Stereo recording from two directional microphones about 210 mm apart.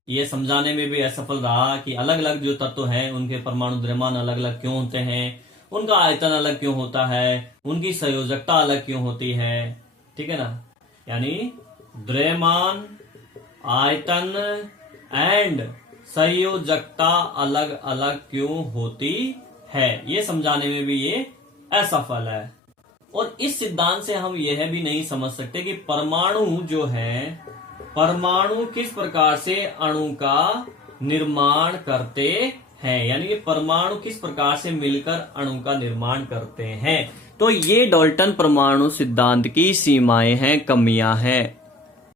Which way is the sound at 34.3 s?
20° right (ahead or behind).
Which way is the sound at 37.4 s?
15° left (ahead or behind).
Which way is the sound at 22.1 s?
20° right (ahead or behind).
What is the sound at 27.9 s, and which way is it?
Speech, 25° right (ahead or behind).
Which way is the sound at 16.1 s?
20° right (ahead or behind).